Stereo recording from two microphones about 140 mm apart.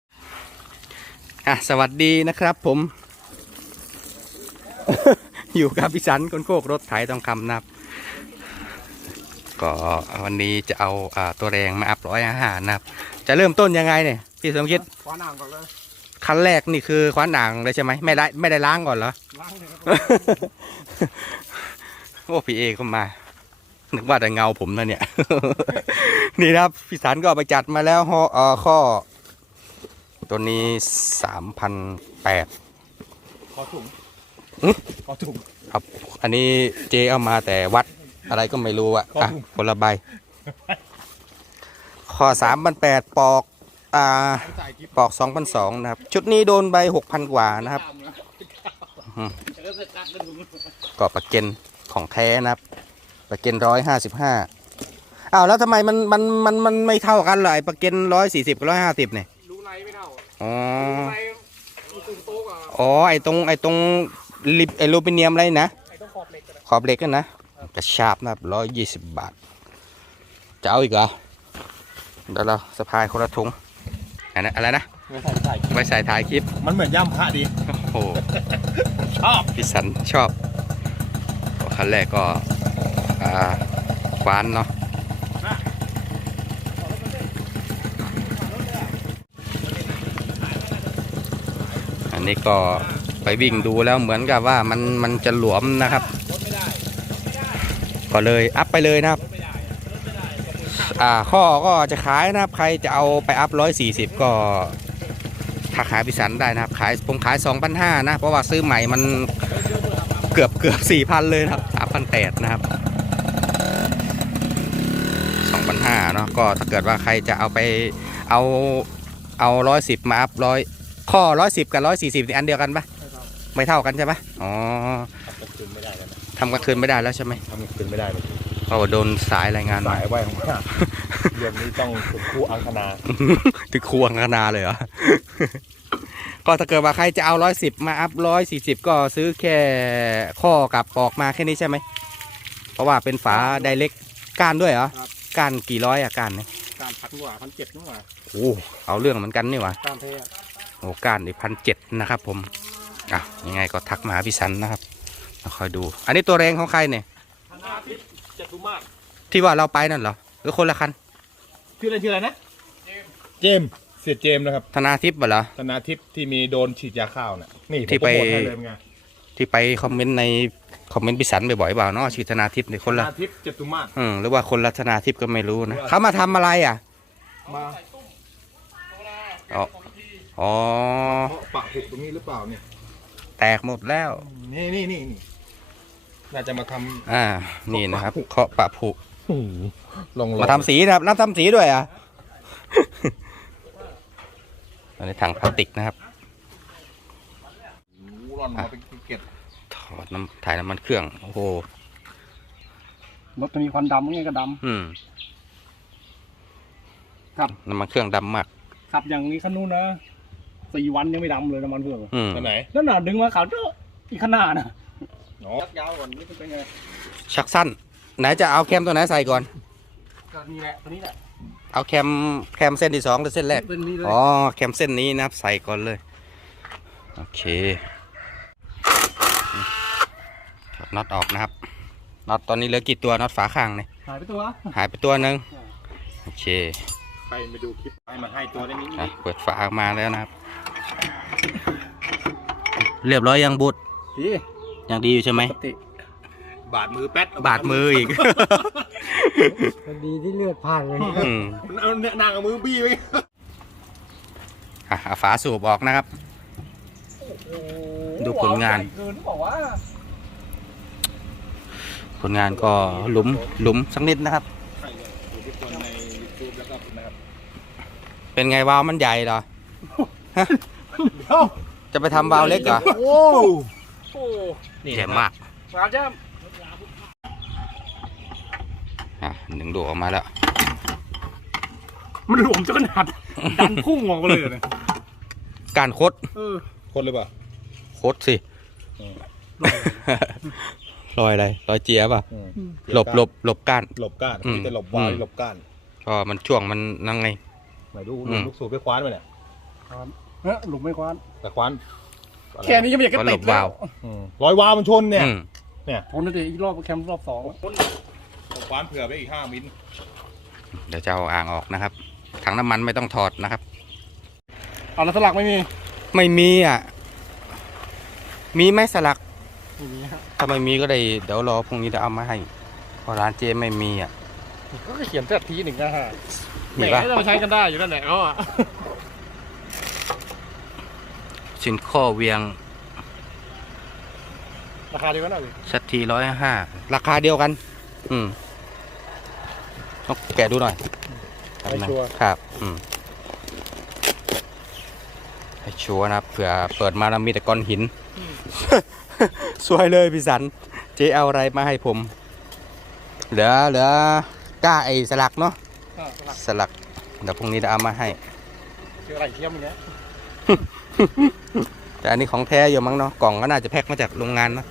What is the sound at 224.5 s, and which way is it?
Speech, 5° right (ahead or behind).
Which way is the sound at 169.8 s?
15° left (ahead or behind).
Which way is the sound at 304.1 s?
55° left (ahead or behind).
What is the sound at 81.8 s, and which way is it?
Speech, centre (ahead or behind).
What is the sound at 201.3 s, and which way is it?
Speech, centre (ahead or behind).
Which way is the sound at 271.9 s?
5° left (ahead or behind).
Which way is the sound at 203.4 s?
70° right (ahead or behind).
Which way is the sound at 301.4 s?
45° left (ahead or behind).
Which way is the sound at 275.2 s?
5° right (ahead or behind).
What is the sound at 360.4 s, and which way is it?
Speech, 25° right (ahead or behind).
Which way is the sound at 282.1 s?
20° left (ahead or behind).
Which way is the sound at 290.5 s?
40° right (ahead or behind).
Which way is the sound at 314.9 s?
20° right (ahead or behind).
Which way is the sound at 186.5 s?
Centre (ahead or behind).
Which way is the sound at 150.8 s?
5° left (ahead or behind).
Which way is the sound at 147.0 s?
35° right (ahead or behind).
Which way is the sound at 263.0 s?
10° right (ahead or behind).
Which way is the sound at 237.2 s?
35° left (ahead or behind).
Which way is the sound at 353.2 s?
15° right (ahead or behind).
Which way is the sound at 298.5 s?
45° left (ahead or behind).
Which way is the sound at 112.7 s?
50° right (ahead or behind).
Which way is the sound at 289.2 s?
20° right (ahead or behind).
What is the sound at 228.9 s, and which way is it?
Scrape, 15° right (ahead or behind).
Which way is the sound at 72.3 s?
35° right (ahead or behind).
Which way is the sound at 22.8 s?
10° right (ahead or behind).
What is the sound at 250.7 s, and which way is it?
Speech, 45° left (ahead or behind).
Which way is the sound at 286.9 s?
45° left (ahead or behind).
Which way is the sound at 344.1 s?
35° right (ahead or behind).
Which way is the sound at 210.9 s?
70° right (ahead or behind).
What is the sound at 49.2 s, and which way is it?
Speech, 15° right (ahead or behind).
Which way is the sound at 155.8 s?
Centre (ahead or behind).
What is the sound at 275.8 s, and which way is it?
Speech, 35° left (ahead or behind).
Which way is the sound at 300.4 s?
20° right (ahead or behind).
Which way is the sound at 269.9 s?
Centre (ahead or behind).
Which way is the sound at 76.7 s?
25° right (ahead or behind).